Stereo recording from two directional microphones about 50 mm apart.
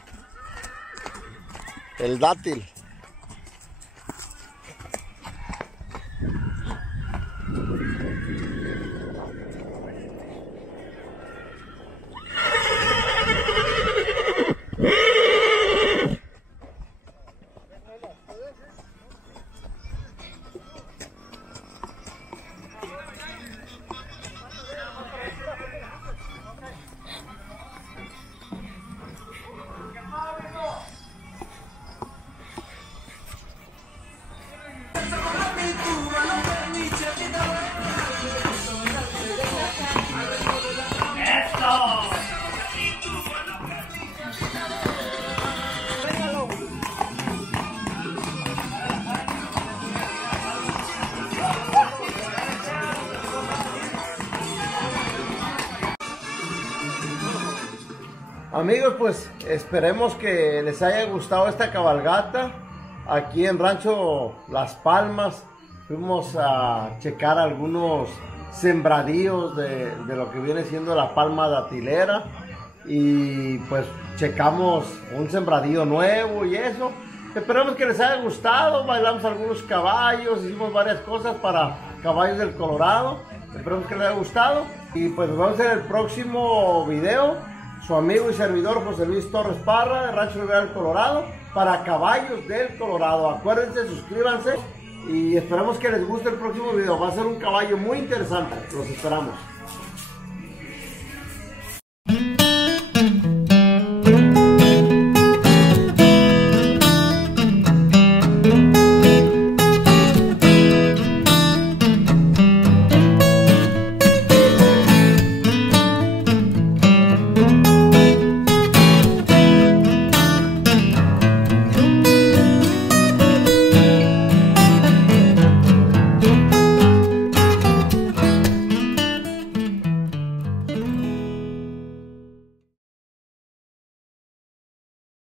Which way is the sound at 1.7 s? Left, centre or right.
Centre.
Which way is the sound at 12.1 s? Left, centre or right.
Left.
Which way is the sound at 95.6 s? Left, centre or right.
Left.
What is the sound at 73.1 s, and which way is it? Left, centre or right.
A man's voice, centre.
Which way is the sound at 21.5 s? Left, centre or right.
Left.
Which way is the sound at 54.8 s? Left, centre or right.
Centre.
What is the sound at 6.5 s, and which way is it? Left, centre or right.
Chicken, centre.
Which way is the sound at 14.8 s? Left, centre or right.
Right.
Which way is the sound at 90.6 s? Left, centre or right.
Left.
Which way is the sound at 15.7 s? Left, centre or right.
Right.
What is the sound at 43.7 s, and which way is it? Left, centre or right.
Music, left.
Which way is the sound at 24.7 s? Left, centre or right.
Centre.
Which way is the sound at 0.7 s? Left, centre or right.
Centre.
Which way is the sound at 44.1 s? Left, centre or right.
Centre.